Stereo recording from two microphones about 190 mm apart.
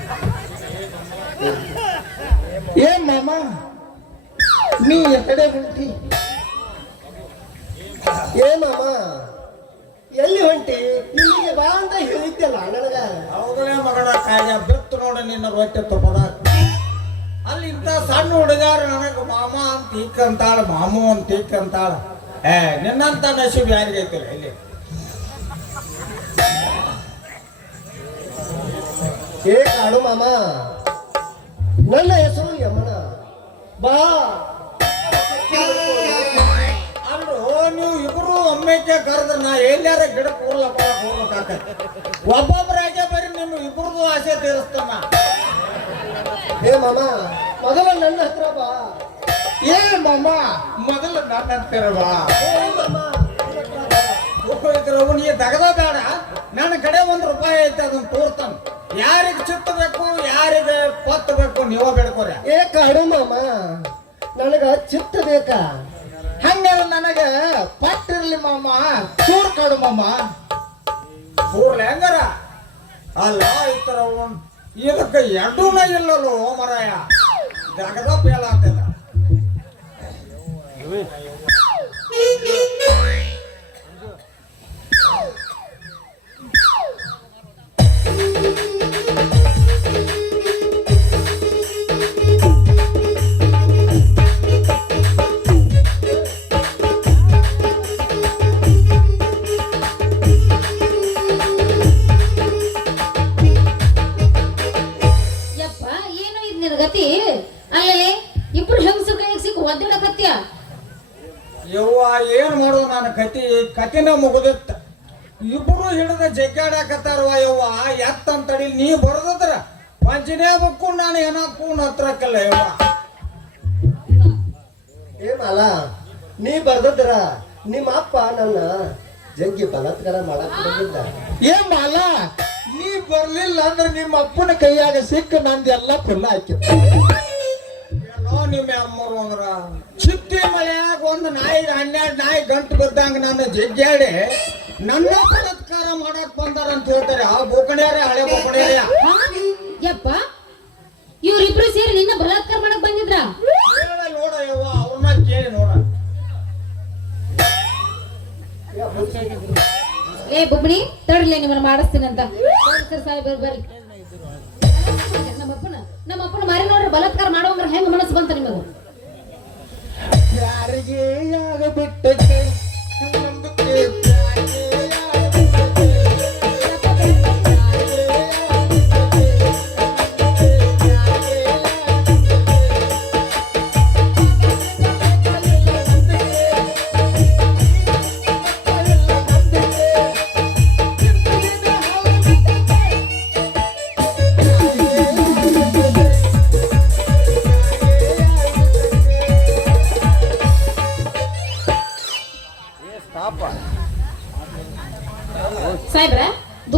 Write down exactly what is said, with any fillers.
ఏం మామా మీ ఎక్కడే ఉంటి ಏಮಮ್ಮ ಎಲ್ಲಿ ಹೊಂಟಿ ಇಲ್ಲಿಗೆ ಬಾ ಅಂತ ಹೇಳಿದ್ದಲ್ಲ ನನಗ ಹೌದಲೇ ಮಗನ ಕಾಯ ಬೆತ್ತು ನೋಡ ನಿನ್ನ ರೊಟ್ಟೆ ತುಪ್ಪದ ಅಲ್ಲಿ ಇಂಥ ಸಣ್ಣ ಹುಡುಗಾರ ನನಗೆ ಮಾಮ ಅಂತ ಈಕ್ಕಂತಾಳ ಮಾಮು ಅಂತ ಈಕ್ಕಂತಾಳ ಏ ನಿನ್ನಂತ ನಶೀಬ್ ಯಾರಿಗೈತಿಲ್ಲ ಇಲ್ಲಿ ಏ ಕಾಡು ಮಾಮ ನನ್ನ ಹೆಸರು ಯಮನ ಬಾ ನೀವು ಇಬ್ರು ಒಮ್ಮೆಕ್ಕೆ ಕರೆದ್ರೆ ನಾ ಎಲ್ಲಾರ ಗಿಡ ಕೂರ್ಲಪ್ಪ ಹೋಗ್ಬೇಕಾಗತ್ತೆ ಒಬ್ಬೊಬ್ಬರಾಗೆ ಬರೀ ನಿಮ್ಮ ಇಬ್ರದು ಆಸೆ ತೀರಿಸ್ತಾನ ಏ ಮಾಮ ಮೊದಲ ನನ್ನ ಹತ್ರ ಬಾ ಏ ಮಾಮ ಮೊದಲ ನನ್ನ ಹತ್ತಿರ ಬಾ ಹೋಗಿದ್ರವನಿಗೆ ತಗದ ಬೇಡ ನನ್ನ ಕಡೆ ಒಂದು ರೂಪಾಯಿ ಐತೆ ಅದನ್ನ ತೋರ್ತಾನ ಯಾರಿಗೆ ಚಿತ್ತಬೇಕು ಯಾರಿಗೆ ಪತ್ತಬೇಕು ನೀವ ಬೇಡ್ಕೋರ ಏ ಕಾಡು ಮಾಮ ನನಗ ಚಿತ್ತ ಬೇಕಾ ಹಂಗಾರ ನನಗ ಪಟ್ಟಿರ್ಲಿ ಮಾಮ ಚೂರ್ ಕಾಡು ಮಾಮ ಚೂರ್ಲಿ ಹೆಂಗಾರ ಅಲ್ಲ ಇತರ ಇದಕ್ಕೆ ಎಡ್ಡೂನ ಇಲ್ಲಲ್ಲೋ ಮರಾಯ ಜಗದ ಫೇಲ್ ಆಗ್ತಿಲ್ಲ ಯವ್ವ ಏನ್ ಮಾಡೋದು ನಾನು ಕತಿ ಕತಿನ ಮುಗುದಿತ್ತ ಇಬ್ಬರು ಹಿಡಿದ ಜಗ್ಗಾಡಕತ್ತಾರವ ಯವ್ವ ಎತ್ತಂತಡಿ ನೀ ಬರೋದತ್ರ ಪಂಚನೇ ಬಕ್ಕು ನಾನು ಏನಕ್ಕೂ ಹತ್ರಕ್ಕಲ್ಲ ಯವ್ವ ಏನಲ್ಲ ನೀ ಬರ್ದದ್ರ ನಿಮ್ಮ ಅಪ್ಪ ನನ್ನ ಜಗ್ಗಿ ಬಲಾತ್ಕಾರ ಮಾಡಕ್ಕಿಲ್ಲ ಏನ್ ಮಾಲ ನೀ ಬರ್ಲಿಲ್ಲ ಅಂದ್ರೆ ನಿಮ್ಮ ಅಪ್ಪನ ಕೈಯಾಗ ಸಿಕ್ಕ ನಂದೆಲ್ಲ ಫುಲ್ಲ ಹಾಕಿತ್ತು ನಿಮ್ಮ ಅಮ್ಮರು ಅಂದ್ರ ಚಿತ್ತಿ ಮಳೆಯಾಗ ಒಂದು ನಾಯಿ ಹನ್ನೆರಡು ನಾಯಿ ಗಂಟು ಬಿದ್ದಂಗ ನನ್ನ ಜಗ್ಗಾಡಿ ನನ್ನ ಬಲಾತ್ಕಾರ ಮಾಡಕ್ ಬಂದಾರ ಅಂತ ಹೇಳ್ತಾರೆ ಆ ಬೋಕಣ್ಯಾರ ಹಳೆ ಬೋಕಣ್ಯಾರ ಯಪ್ಪ ಇವ್ರಿಬ್ರು ಸೇರಿ ನಿನ್ನ ಬಲಾತ್ಕಾರ ಮಾಡಕ್ ಬಂದಿದ್ರ ಹೇಳ ನೋಡ ಯವ್ವ ಅವ್ರನ್ನ ಕೇಳಿ ನೋಡ ಏ ಬುಬ್ಣಿ ತಡಲೇ ನಿಮ್ಮನ್ನ ಮಾಡಿಸ್ತೀನಂತ ಸರ್ ಸಾಹೇಬ್ ಬರ್ರಿ ನಮ್ಮಪ್ಪನ ನಮ್ಮಪ್ಪನ ಮಾರಿ ನೋಡ್ರಿ ಬಲಾತ್ಕಾರ ಮಾಡೋಂಗ್ರ ಹೆಂಗ ಮನಸ್ಸು ಬಂತ ನಿಮಗ ಯಾರಿಗೆ ಯಾಗ ಬಿಟ್ಟಕ್ಕೆ ಸಾಹೇಬ್ರ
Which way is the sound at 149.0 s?
55° left (ahead or behind).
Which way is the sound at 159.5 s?
60° left (ahead or behind).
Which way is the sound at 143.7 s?
60° left (ahead or behind).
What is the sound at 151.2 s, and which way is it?
A woman's voice, 60° left (ahead or behind).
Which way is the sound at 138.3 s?
60° left (ahead or behind).